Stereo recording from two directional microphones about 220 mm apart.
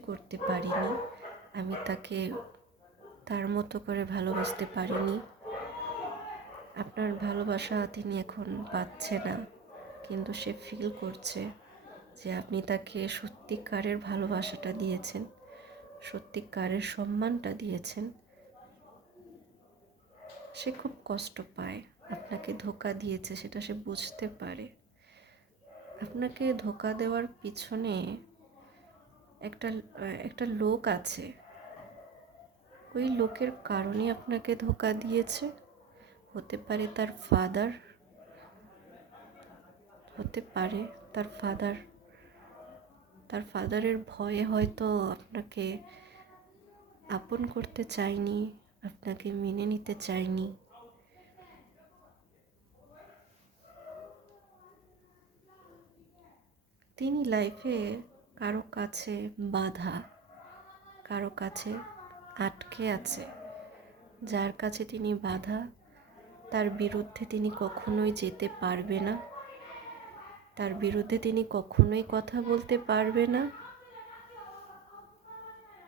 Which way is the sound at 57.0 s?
50° right (ahead or behind).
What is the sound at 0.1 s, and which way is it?
Speech, 50° right (ahead or behind).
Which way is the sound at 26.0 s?
50° right (ahead or behind).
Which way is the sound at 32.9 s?
50° right (ahead or behind).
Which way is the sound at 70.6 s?
50° right (ahead or behind).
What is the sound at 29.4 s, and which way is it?
Speech, 50° right (ahead or behind).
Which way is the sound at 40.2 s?
50° right (ahead or behind).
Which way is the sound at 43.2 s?
50° right (ahead or behind).